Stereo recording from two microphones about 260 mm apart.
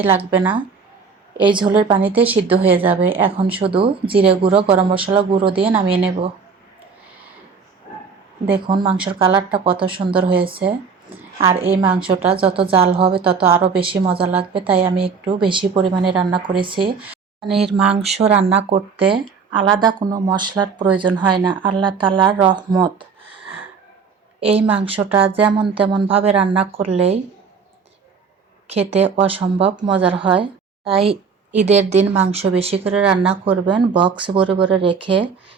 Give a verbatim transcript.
লাগবে না, এই ঝোলের পানিতে সিদ্ধ হয়ে যাবে। এখন শুধু জিরে গুঁড়ো, গরম মশলা গুঁড়ো দিয়ে নামিয়ে নেব। দেখুন মাংসের কালারটা কত সুন্দর হয়েছে। আর এই মাংসটা যত জাল হবে তত আরও বেশি মজা লাগবে, তাই আমি একটু বেশি পরিমাণে রান্না করেছি। পানির মাংস রান্না করতে আলাদা কোনো মশলার প্রয়োজন হয় না, আল্লাহ তাআলার রহমত। এই মাংসটা যেমন তেমনভাবে রান্না করলেই খেতে অসম্ভব মজার হয়। তাই ঈদের দিন মাংস বেশি করে রান্না করবেন, বক্স ভরে ভরে রেখে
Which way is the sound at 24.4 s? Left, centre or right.
Right.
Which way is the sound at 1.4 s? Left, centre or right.
Centre.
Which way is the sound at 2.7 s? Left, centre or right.
Centre.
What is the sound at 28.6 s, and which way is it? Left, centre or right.
Speech, right.